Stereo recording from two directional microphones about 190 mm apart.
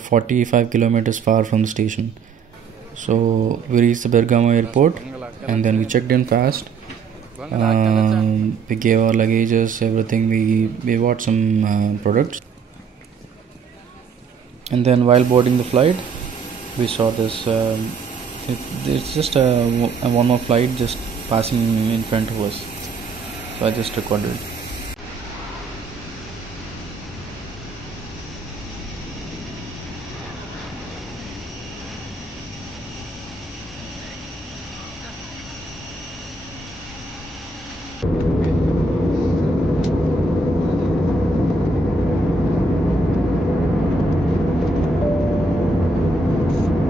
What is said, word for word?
forty-five kilometers far from the station. So we reached the Bergamo airport and then we checked in fast. Um, we gave our luggages, everything. We, we bought some uh, products. And then while boarding the flight, we saw this. Um, it, it's just a, a one more flight just passing in front of us. So I just recorded.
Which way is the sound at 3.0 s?
40° right (ahead or behind).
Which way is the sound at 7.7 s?
45° right (ahead or behind).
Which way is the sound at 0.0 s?
45° right (ahead or behind).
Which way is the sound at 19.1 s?
30° right (ahead or behind).